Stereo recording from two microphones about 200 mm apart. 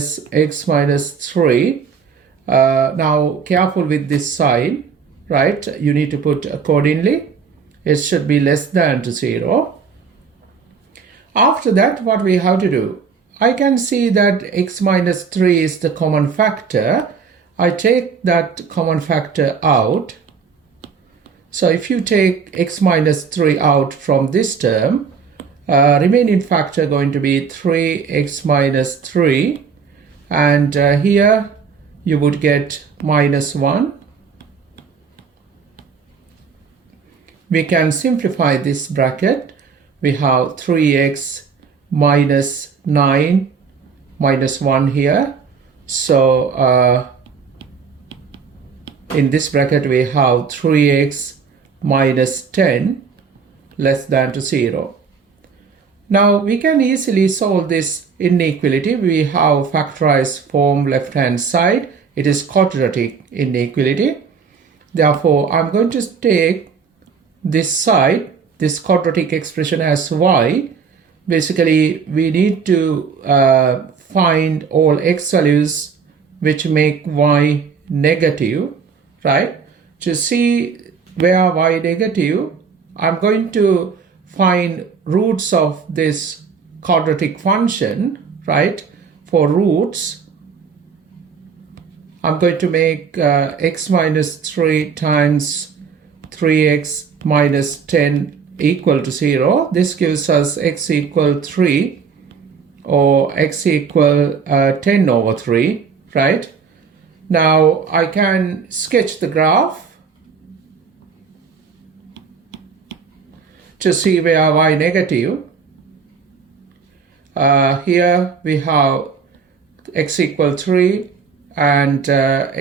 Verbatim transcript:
x minus three. Uh, now careful with this sign, right? You need to put accordingly. It should be less than to zero. After that, what we have to do? I can see that x minus three is the common factor. I take that common factor out. So if you take x minus three out from this term, uh, remaining factor going to be three x minus three. And uh, here you would get minus one. We can simplify this bracket. We have three x minus nine minus one here. So uh, in this bracket we have three x minus ten less than to zero. Now we can easily solve this inequality. We have factorized form left hand side. It is quadratic inequality. Therefore I'm going to take this side, this quadratic expression as y. Basically we need to uh, find all x values which make y negative, right? To see where y negative, I'm going to find roots of this quadratic function, right? For roots, I'm going to make uh, x minus three times three x minus ten equal to zero. This gives us x equal three or x equal uh, ten over three, right? Now I can sketch the graph to see where y negative. Uh, here we have x equal three and uh,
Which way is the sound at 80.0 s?
45° right (ahead or behind).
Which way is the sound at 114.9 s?
60° right (ahead or behind).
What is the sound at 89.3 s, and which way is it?
Speech, 50° right (ahead or behind).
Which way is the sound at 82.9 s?
40° right (ahead or behind).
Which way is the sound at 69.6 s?
40° right (ahead or behind).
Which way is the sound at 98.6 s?
45° right (ahead or behind).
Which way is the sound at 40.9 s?
45° right (ahead or behind).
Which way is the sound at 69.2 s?
60° right (ahead or behind).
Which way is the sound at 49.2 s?
50° right (ahead or behind).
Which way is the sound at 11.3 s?
45° right (ahead or behind).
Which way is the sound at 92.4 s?
45° right (ahead or behind).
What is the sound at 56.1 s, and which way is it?
Speech, 40° right (ahead or behind).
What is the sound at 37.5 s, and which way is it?
Speech, 40° right (ahead or behind).